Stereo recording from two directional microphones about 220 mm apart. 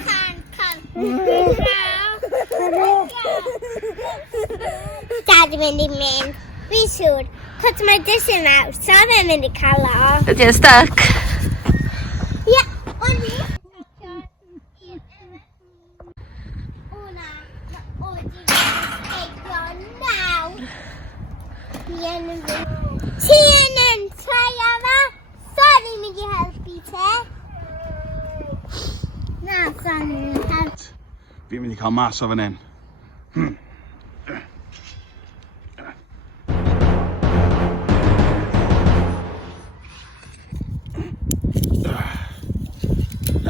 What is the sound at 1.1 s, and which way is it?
Speech, 30° left (ahead or behind).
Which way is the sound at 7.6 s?
30° left (ahead or behind).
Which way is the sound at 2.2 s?
10° left (ahead or behind).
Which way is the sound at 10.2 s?
5° left (ahead or behind).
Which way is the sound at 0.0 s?
30° left (ahead or behind).